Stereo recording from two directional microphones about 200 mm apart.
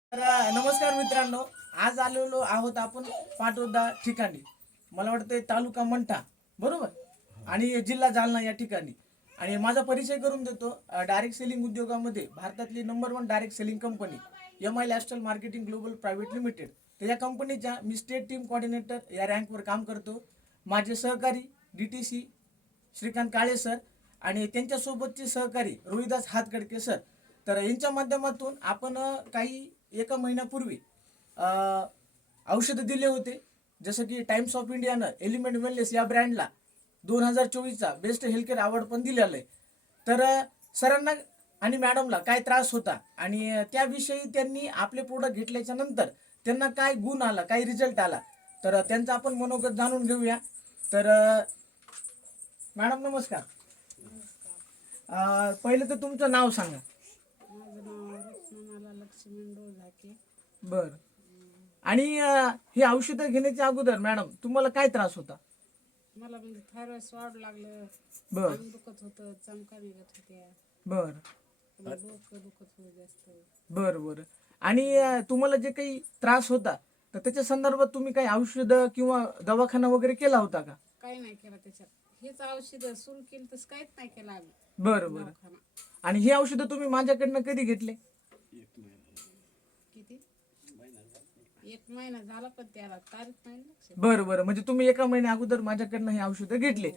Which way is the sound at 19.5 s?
15° right (ahead or behind).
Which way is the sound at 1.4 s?
15° right (ahead or behind).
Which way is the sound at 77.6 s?
5° right (ahead or behind).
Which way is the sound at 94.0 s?
5° right (ahead or behind).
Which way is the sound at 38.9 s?
20° right (ahead or behind).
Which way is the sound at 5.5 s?
15° right (ahead or behind).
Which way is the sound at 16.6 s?
15° right (ahead or behind).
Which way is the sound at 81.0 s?
20° right (ahead or behind).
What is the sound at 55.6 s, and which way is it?
Speech, 10° right (ahead or behind).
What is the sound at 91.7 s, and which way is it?
Speech, 20° right (ahead or behind).